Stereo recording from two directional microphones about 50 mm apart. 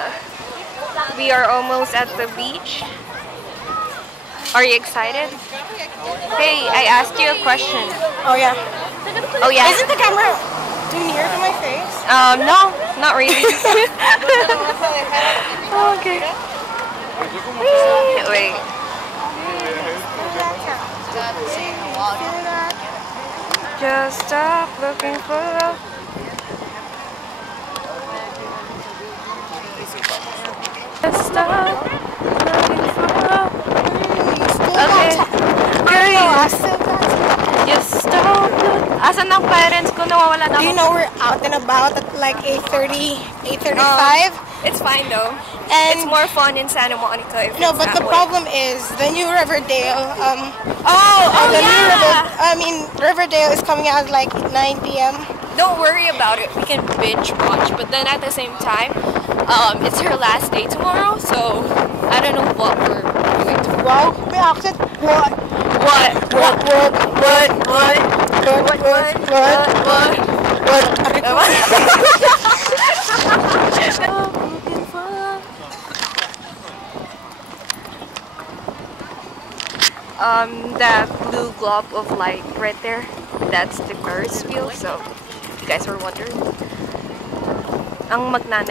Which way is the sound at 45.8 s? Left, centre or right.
Left.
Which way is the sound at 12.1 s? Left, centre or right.
Centre.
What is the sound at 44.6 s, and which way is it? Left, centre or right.
Speech, left.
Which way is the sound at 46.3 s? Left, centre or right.
Left.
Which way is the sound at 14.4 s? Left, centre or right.
Right.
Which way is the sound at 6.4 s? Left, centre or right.
Centre.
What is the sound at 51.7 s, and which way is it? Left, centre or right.
Speech, left.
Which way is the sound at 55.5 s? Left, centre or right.
Left.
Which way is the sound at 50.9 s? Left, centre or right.
Left.